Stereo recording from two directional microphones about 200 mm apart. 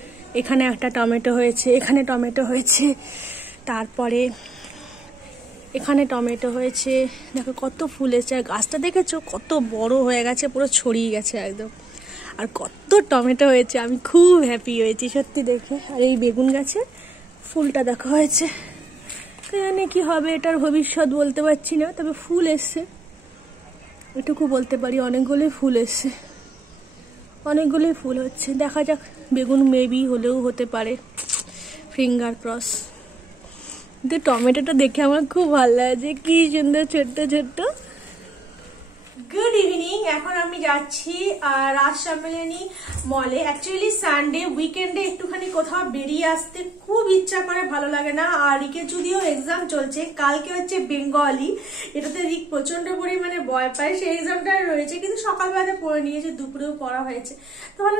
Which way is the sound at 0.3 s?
5° right (ahead or behind).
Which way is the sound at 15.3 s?
20° right (ahead or behind).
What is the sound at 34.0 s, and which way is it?
Speech, centre (ahead or behind).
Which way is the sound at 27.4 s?
10° right (ahead or behind).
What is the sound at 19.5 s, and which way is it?
Speech, 5° right (ahead or behind).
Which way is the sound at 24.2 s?
15° right (ahead or behind).